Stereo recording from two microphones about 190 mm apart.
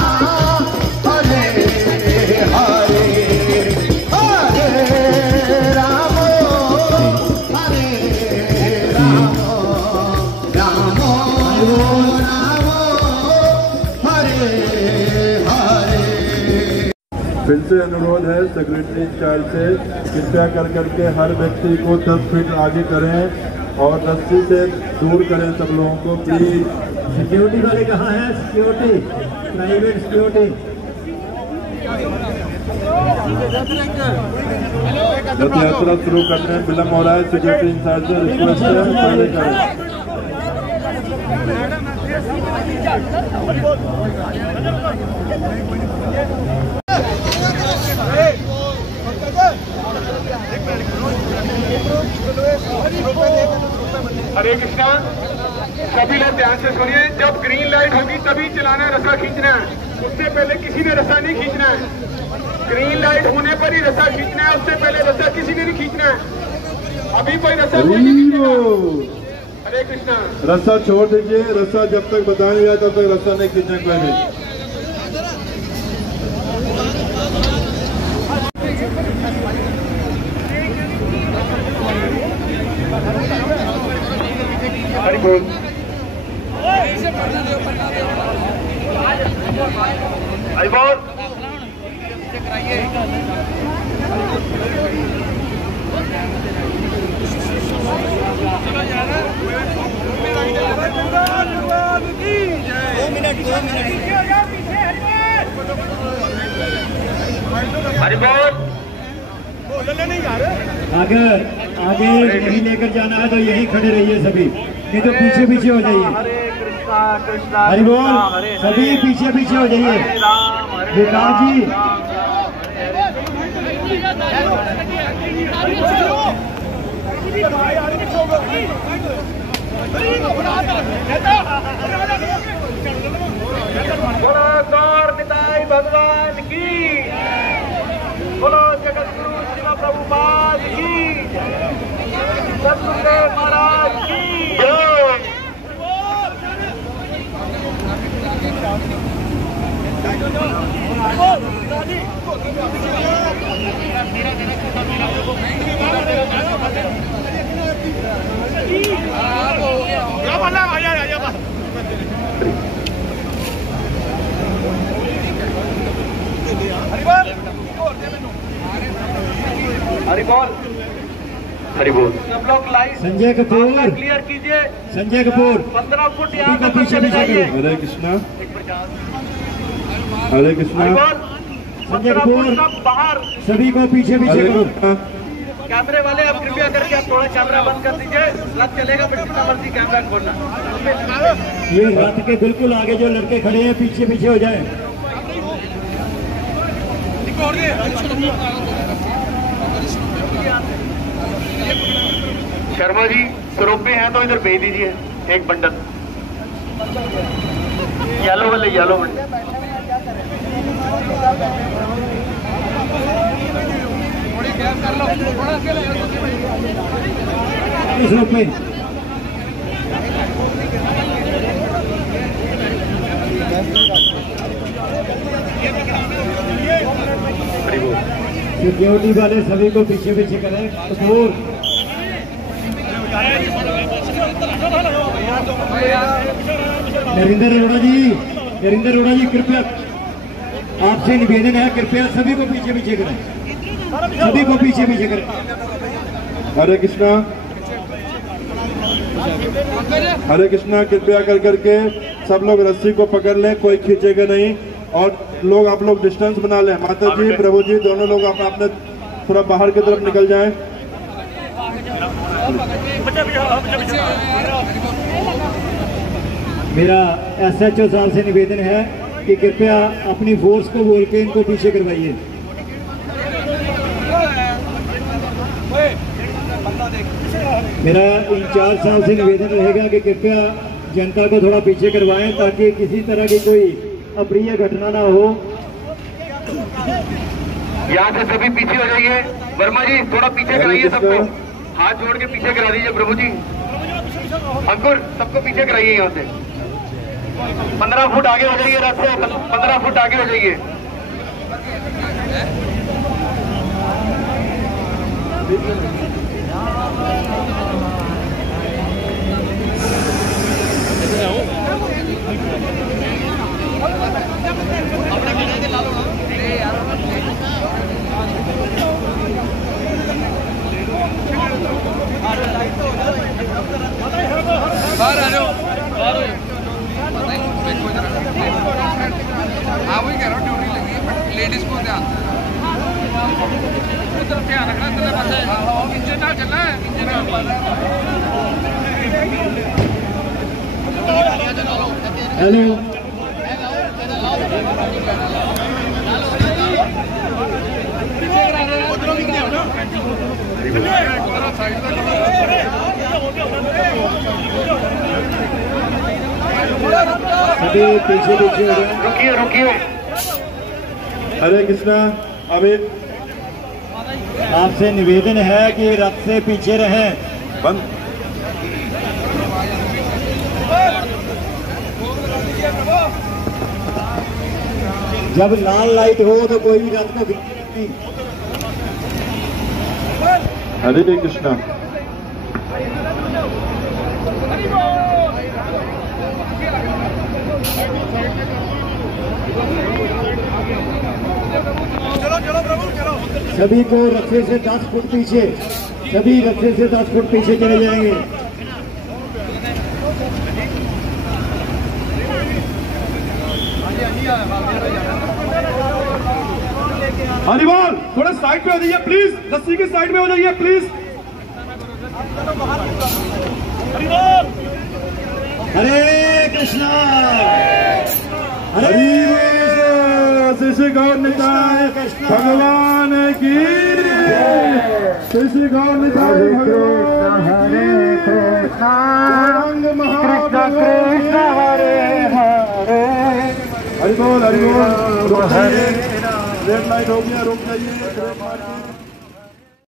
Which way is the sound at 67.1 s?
40° left (ahead or behind).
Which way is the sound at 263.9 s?
35° right (ahead or behind).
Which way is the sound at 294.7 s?
50° left (ahead or behind).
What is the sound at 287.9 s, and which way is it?
A man's voice, 55° left (ahead or behind).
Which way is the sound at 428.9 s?
20° left (ahead or behind).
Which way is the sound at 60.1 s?
50° left (ahead or behind).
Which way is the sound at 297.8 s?
40° left (ahead or behind).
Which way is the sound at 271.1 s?
65° left (ahead or behind).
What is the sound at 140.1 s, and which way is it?
Speech, 40° left (ahead or behind).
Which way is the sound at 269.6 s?
55° left (ahead or behind).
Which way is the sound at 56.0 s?
50° left (ahead or behind).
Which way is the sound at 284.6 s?
40° left (ahead or behind).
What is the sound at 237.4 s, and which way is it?
A man's voice, 80° left.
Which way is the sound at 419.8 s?
75° left (ahead or behind).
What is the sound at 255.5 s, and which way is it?
A man's voice, 55° left (ahead or behind).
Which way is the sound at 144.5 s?
40° left (ahead or behind).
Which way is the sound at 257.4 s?
55° left (ahead or behind).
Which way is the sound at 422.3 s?
45° left (ahead or behind).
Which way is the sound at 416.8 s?
70° left (ahead or behind).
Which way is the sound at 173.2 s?
65° left (ahead or behind).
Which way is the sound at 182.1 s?
40° left (ahead or behind).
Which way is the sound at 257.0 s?
35° left (ahead or behind).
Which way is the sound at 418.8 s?
45° left (ahead or behind).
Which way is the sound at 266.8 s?
55° left (ahead or behind).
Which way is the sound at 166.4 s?
15° right (ahead or behind).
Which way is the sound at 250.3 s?
55° left (ahead or behind).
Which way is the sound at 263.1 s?
10° left (ahead or behind).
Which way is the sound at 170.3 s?
60° left (ahead or behind).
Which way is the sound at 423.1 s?
65° left (ahead or behind).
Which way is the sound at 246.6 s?
50° left (ahead or behind).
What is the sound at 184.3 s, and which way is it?
A man's voice, 65° left (ahead or behind).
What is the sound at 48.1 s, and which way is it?
Vehicle, 15° right (ahead or behind).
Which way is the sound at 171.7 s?
50° left (ahead or behind).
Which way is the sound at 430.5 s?
5° left (ahead or behind).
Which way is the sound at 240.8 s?
65° left (ahead or behind).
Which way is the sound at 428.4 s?
30° left (ahead or behind).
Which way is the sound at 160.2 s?
Centre (ahead or behind).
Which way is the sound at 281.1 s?
60° left (ahead or behind).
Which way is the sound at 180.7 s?
45° left (ahead or behind).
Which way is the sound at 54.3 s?
35° left (ahead or behind).